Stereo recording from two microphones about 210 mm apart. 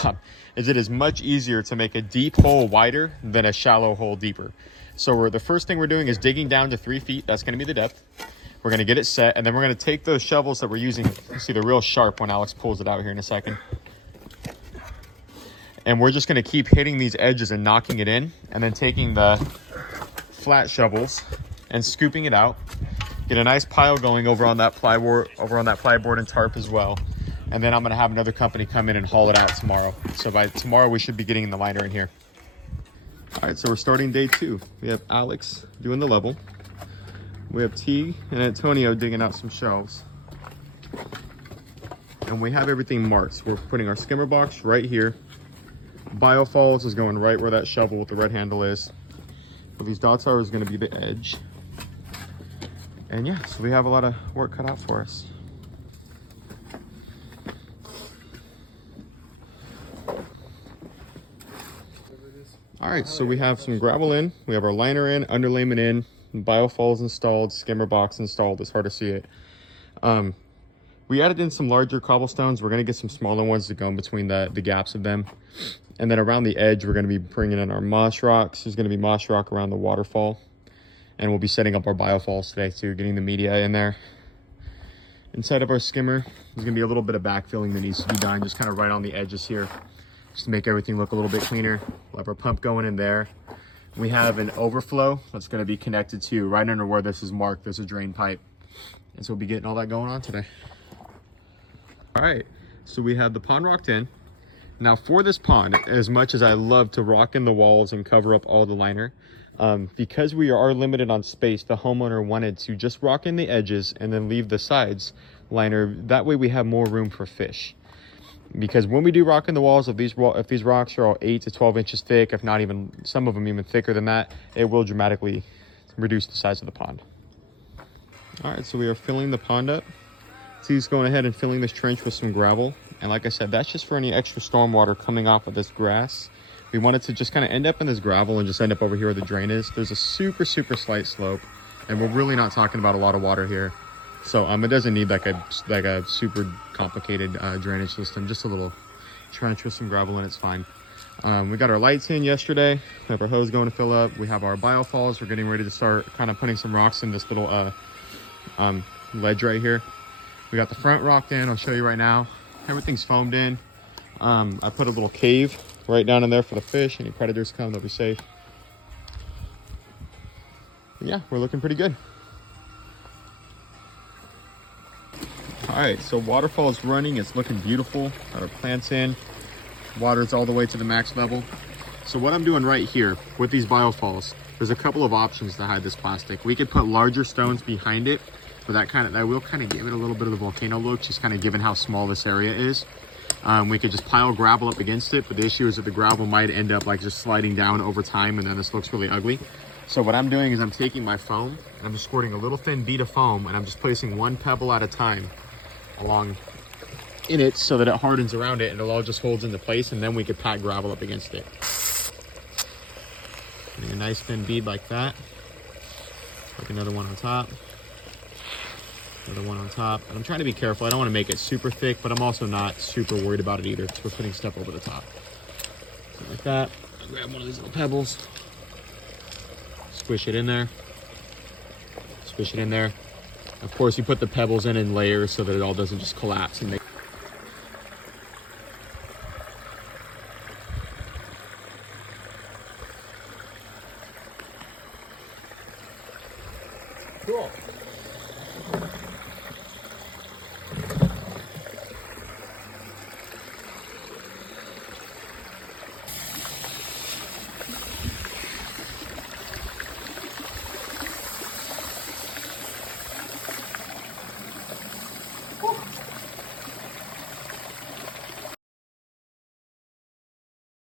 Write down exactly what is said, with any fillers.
is it is much easier to make a deep hole wider than a shallow hole deeper. So we're, the first thing we're doing is digging down to three feet. That's going to be the depth. We're going to get it set, and then we're going to take those shovels that we're using. You see the real sharp when Alex pulls it out here in a second. And we're just going to keep hitting these edges and knocking it in, and then taking the flat shovels and scooping it out. Get a nice pile going over on that plywood, over on that plyboard and tarp as well. And then I'm going to have another company come in and haul it out tomorrow. So by tomorrow, we should be getting the liner in here. All right, so we're starting day two. We have Alex doing the level. We have T and Antonio digging out some shelves. And we have everything marked. So we're putting our skimmer box right here. Biofalls is going right where that shovel with the red handle is. Where these dots are is going to be the edge. And yeah, so we have a lot of work cut out for us. All right, so we have some gravel in, we have our liner in, underlayment in, biofalls installed, skimmer box installed. It's hard to see it. Um, we added in some larger cobblestones. We're gonna get some smaller ones to go in between the, the gaps of them. And then around the edge, we're gonna be bringing in our moss rocks. There's gonna be moss rock around the waterfall. And we'll be setting up our biofalls today too, getting the media in there. Inside of our skimmer, there's gonna be a little bit of backfilling that needs to be done, just kind of right on the edges here, just to make everything look a little bit cleaner. We'll have our pump going in there. We have an overflow that's going to be connected to right under where this is marked. There's a drain pipe. And so we'll be getting all that going on today. All right, so we have the pond rocked in. Now for this pond, as much as I love to rock in the walls and cover up all the liner, um, because we are limited on space, the homeowner wanted to just rock in the edges and then leave the sides liner. That way we have more room for fish. Because when we do rock in the walls, if these if these rocks are all eight to twelve inches thick, if not even, some of them even thicker than that, it will dramatically reduce the size of the pond. All right, so we are filling the pond up. So he's going ahead and filling this trench with some gravel. And like I said, that's just for any extra storm water coming off of this grass. We want it to just kind of end up in this gravel and just end up over here where the drain is. There's a super, super slight slope, and we're really not talking about a lot of water here. So um, it doesn't need like a like a super complicated uh, drainage system. Just a little trench with some gravel in it's fine. Um, we got our lights in yesterday. We have our hose going to fill up. We have our biofalls. We're getting ready to start kind of putting some rocks in this little uh, um, ledge right here. We got the front rocked in. I'll show you right now. Everything's foamed in. Um, I put a little cave right down in there for the fish. Any predators come, they'll be safe. But yeah, we're looking pretty good. All right, so waterfall is running. It's looking beautiful. Got our plants in. Water's all the way to the max level. So what I'm doing right here with these biofalls, there's a couple of options to hide this plastic. We could put larger stones behind it, but that kind of that will kind of give it a little bit of the volcano look, just kind of given how small this area is. Um, we could just pile gravel up against it, but the issue is that the gravel might end up like just sliding down over time, and then this looks really ugly. So what I'm doing is I'm taking my foam and I'm just squirting a little thin bead of foam, and I'm just placing one pebble at a time along in it so that it hardens around it and it all just holds into place, and then we could pack gravel up against it. Getting a nice thin bead like that. Like another one on top. Another one on top. And I'm trying to be careful. I don't want to make it super thick, but I'm also not super worried about it either because we're putting stuff over the top. So like that. I'll grab one of these little pebbles. Squish it in there. Squish it in there. Of course, you put the pebbles in in layers so that it all doesn't just collapse and make. Cool.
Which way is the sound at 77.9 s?
35° left (ahead or behind).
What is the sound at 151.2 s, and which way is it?
Speech, 45° left (ahead or behind).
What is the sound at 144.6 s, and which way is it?
Speech, 20° right (ahead or behind).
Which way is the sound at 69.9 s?
30° left (ahead or behind).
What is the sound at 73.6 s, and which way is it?
Speech, 20° right (ahead or behind).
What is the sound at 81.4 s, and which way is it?
Speech, 20° right (ahead or behind).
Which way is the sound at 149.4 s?
45° left (ahead or behind).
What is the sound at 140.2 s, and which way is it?
Speech, 20° right (ahead or behind).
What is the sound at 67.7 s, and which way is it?
Speech, 40° left (ahead or behind).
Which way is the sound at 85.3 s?
20° right (ahead or behind).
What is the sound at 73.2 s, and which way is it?
A man's voice, 20° left (ahead or behind).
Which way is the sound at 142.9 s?
50° left (ahead or behind).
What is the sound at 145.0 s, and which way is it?
A man's voice, 10° right (ahead or behind).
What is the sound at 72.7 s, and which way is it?
Speech, 40° left (ahead or behind).